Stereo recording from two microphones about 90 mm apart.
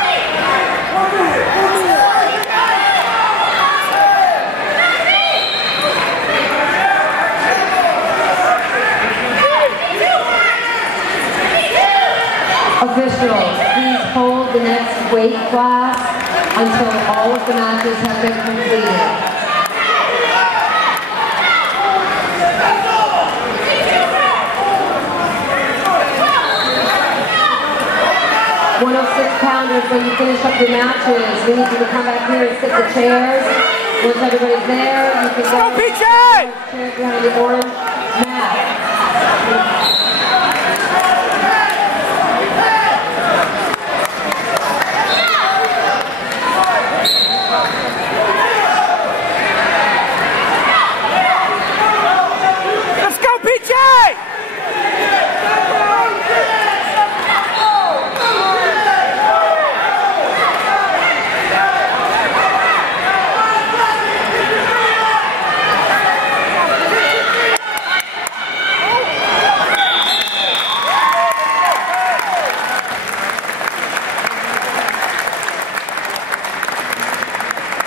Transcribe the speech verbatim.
Officials, please hold the next weight class until all of the matches have been completed. one oh six pounders, when you finish up your matches, we need you to come back here and sit in the chairs. Once everybody's there, you can go to the chairs behind the orange mat.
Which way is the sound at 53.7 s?
30° left (ahead or behind).